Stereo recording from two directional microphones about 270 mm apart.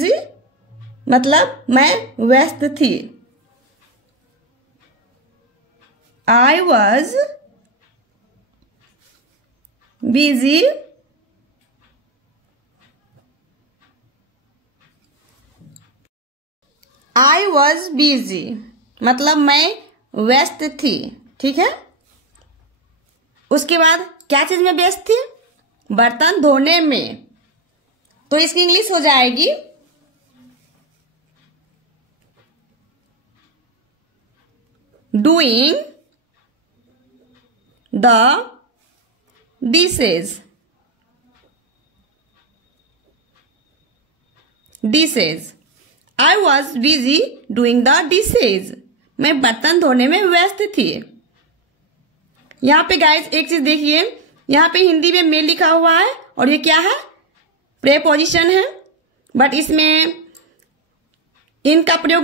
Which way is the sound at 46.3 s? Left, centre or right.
Right.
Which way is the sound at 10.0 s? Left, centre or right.
Right.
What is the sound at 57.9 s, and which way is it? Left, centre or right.
A woman's voice, right.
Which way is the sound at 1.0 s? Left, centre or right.
Right.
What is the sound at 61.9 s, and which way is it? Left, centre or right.
A woman's voice, right.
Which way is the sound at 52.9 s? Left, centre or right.
Right.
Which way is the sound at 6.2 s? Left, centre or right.
Right.